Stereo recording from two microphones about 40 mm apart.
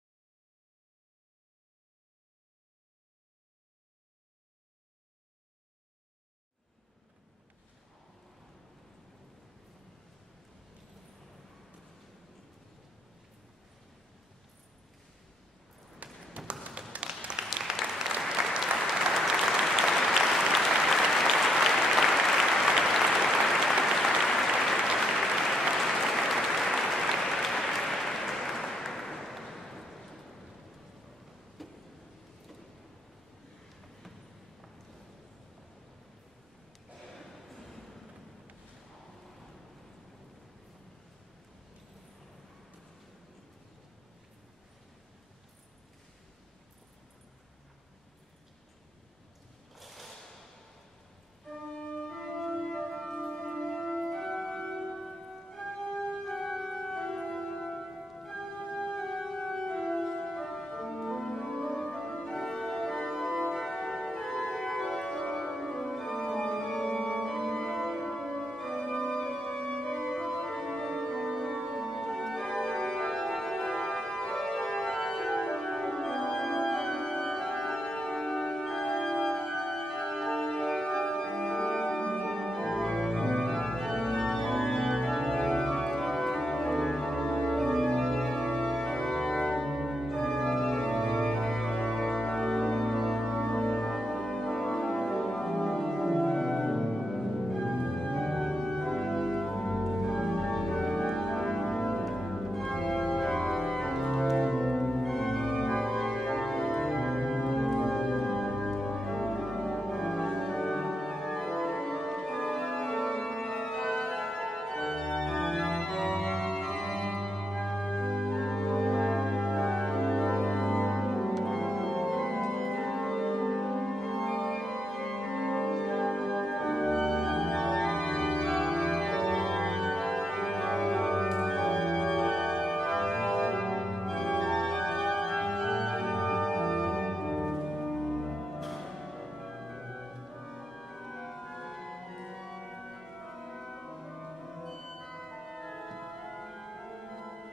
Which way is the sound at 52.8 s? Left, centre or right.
Centre.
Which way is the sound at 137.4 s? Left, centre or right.
Centre.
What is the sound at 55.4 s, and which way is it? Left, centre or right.
Music, centre.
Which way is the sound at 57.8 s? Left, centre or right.
Centre.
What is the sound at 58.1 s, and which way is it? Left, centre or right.
Music, centre.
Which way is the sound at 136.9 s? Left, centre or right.
Centre.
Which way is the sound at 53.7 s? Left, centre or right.
Centre.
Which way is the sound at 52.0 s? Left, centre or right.
Centre.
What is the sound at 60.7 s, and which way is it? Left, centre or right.
Organ, centre.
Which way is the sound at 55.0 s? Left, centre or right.
Centre.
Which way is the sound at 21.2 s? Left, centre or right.
Centre.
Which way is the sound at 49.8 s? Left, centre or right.
Centre.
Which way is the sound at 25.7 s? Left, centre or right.
Centre.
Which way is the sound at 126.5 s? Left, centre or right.
Centre.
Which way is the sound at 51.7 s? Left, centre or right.
Left.